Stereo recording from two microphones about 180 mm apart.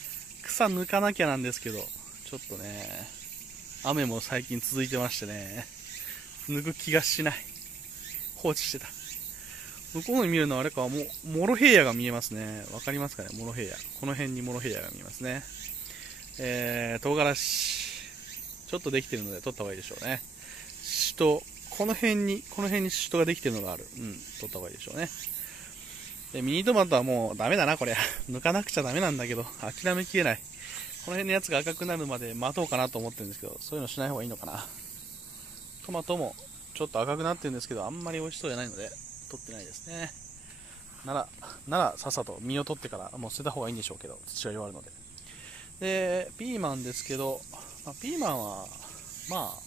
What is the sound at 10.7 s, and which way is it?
Speech, 10° right (ahead or behind).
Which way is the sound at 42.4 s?
5° left (ahead or behind).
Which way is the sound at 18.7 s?
5° right (ahead or behind).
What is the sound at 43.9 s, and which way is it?
Speech, 5° left (ahead or behind).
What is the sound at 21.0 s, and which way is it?
Speech, 5° right (ahead or behind).